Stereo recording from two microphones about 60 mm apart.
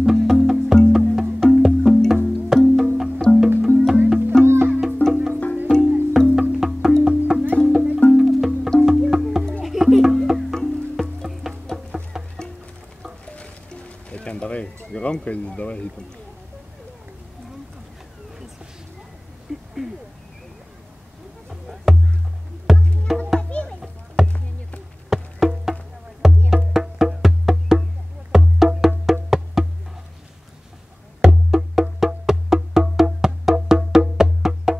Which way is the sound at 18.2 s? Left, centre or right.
Centre.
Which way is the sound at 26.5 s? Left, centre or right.
Centre.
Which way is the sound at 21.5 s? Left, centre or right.
Centre.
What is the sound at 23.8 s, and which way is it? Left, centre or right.
Music, centre.